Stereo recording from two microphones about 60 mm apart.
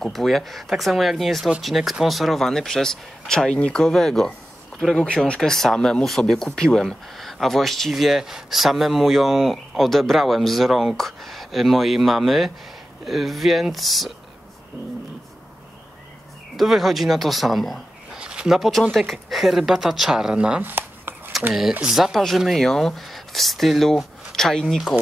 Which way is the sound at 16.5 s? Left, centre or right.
Centre.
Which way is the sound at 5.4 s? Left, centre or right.
Centre.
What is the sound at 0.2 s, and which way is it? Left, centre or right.
Speech, centre.